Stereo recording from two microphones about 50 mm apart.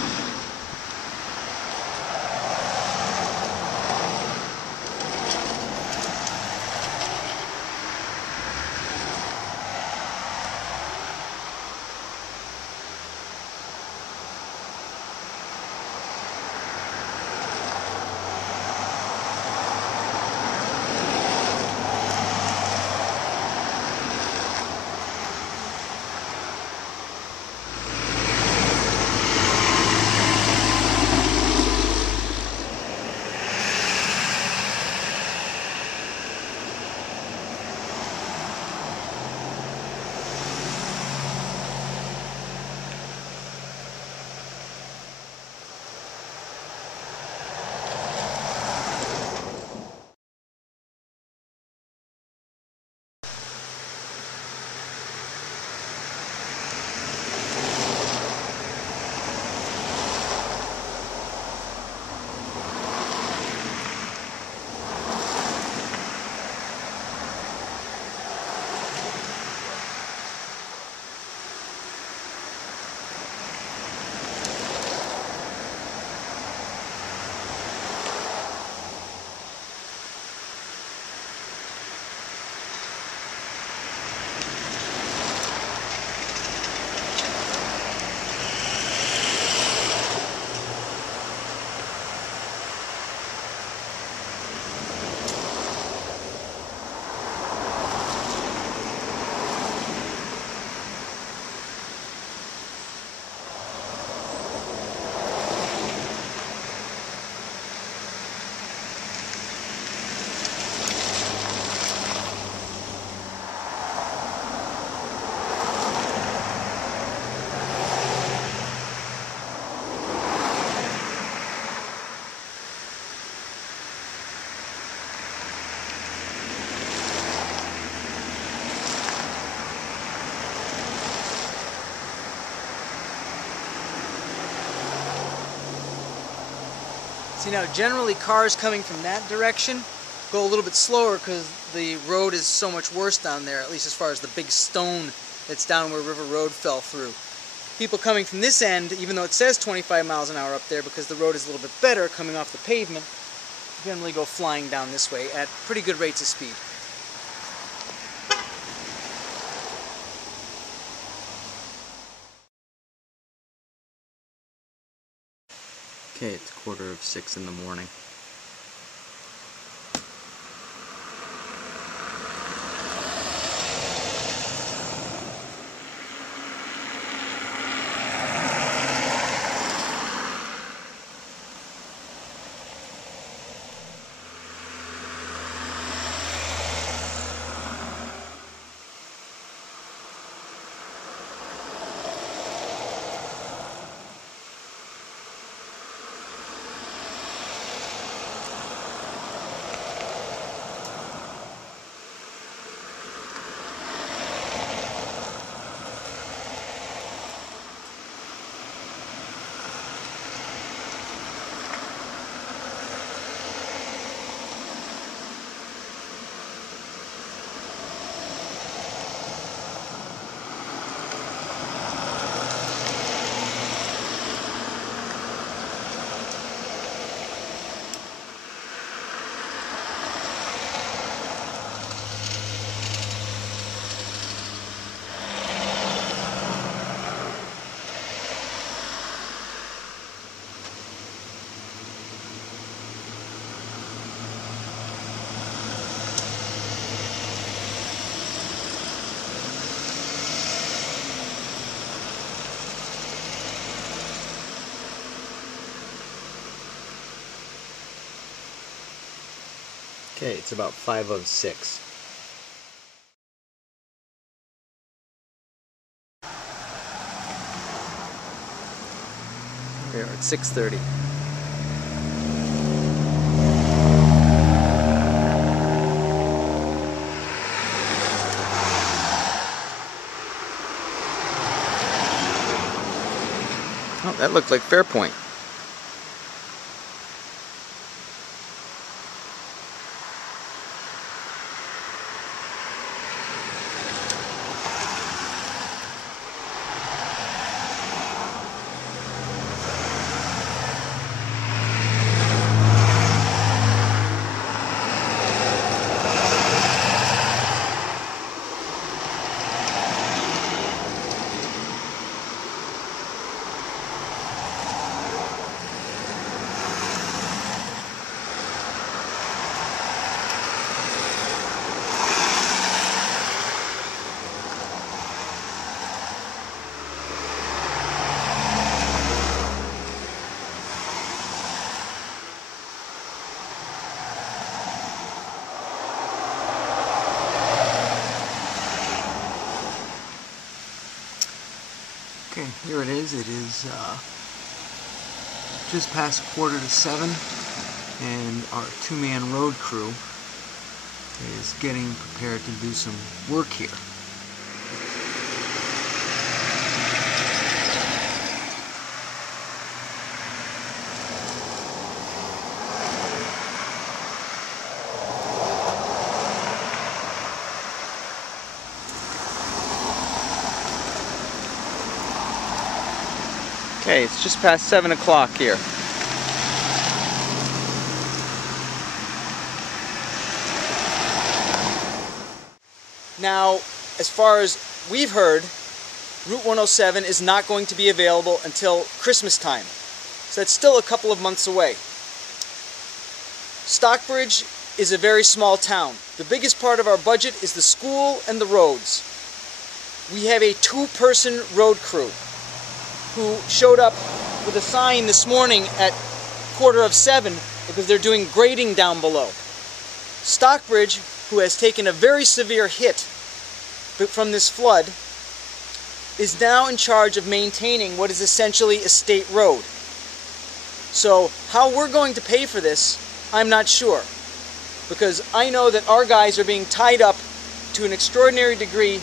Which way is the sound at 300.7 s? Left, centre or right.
Centre.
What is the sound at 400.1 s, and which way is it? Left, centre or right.
Speech, centre.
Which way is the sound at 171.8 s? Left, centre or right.
Centre.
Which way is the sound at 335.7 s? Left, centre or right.
Right.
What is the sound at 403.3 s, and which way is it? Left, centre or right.
Speech, centre.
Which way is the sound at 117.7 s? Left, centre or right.
Centre.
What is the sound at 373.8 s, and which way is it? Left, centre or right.
Speech, centre.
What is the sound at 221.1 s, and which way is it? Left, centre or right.
Vehicle, left.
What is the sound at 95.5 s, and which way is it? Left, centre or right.
Waves, centre.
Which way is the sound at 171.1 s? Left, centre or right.
Centre.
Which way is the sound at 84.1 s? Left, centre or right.
Centre.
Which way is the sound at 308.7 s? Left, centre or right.
Right.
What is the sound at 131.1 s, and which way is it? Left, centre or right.
Waves, centre.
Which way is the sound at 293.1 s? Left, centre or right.
Left.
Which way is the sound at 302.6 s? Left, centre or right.
Centre.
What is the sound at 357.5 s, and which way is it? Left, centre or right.
Vehicle, centre.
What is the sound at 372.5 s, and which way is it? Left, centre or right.
Vehicle, right.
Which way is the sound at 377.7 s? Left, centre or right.
Right.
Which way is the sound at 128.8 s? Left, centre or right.
Centre.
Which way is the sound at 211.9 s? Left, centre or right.
Centre.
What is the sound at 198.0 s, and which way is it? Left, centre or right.
Vehicle, centre.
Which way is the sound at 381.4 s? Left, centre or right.
Right.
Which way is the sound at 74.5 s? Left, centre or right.
Centre.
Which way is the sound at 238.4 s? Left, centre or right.
Centre.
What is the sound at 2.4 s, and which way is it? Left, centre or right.
Vehicle, centre.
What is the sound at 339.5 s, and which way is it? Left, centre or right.
Vehicle, left.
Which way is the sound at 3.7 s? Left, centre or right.
Left.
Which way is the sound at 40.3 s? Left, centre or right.
Centre.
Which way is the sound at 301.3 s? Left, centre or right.
Left.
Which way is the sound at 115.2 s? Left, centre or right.
Centre.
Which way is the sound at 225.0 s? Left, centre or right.
Centre.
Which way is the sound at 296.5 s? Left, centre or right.
Right.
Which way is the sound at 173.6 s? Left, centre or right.
Centre.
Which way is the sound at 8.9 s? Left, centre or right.
Left.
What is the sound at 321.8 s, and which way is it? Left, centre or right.
Waves, centre.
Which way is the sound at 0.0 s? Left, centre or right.
Left.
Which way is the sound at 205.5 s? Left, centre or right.
Left.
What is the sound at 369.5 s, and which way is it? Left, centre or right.
Vehicle, right.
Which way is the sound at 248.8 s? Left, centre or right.
Left.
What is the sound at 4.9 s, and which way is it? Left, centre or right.
Rain, left.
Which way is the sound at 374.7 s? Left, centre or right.
Centre.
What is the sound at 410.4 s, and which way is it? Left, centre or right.
Speech, centre.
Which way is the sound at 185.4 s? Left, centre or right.
Centre.